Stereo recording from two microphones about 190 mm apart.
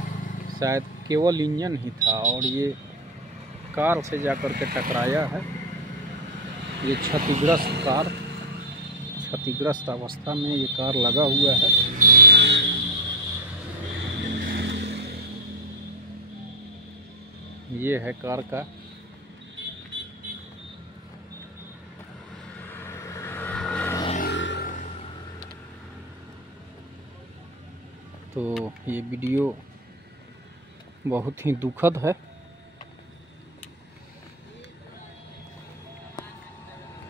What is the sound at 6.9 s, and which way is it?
Speech, 50° right (ahead or behind).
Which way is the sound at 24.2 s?
65° left (ahead or behind).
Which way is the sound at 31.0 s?
10° right (ahead or behind).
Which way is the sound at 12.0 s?
50° right (ahead or behind).